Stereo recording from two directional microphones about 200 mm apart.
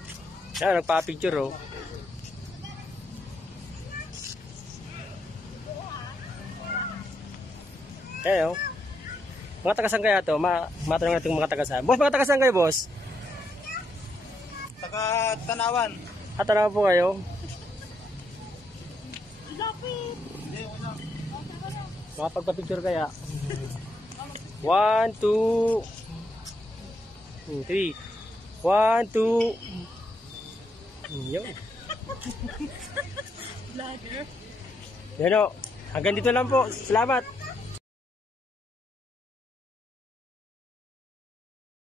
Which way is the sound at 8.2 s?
5° right (ahead or behind).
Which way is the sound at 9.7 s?
10° right (ahead or behind).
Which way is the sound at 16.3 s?
15° right (ahead or behind).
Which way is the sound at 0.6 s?
5° right (ahead or behind).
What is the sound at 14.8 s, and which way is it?
Speech, 15° left (ahead or behind).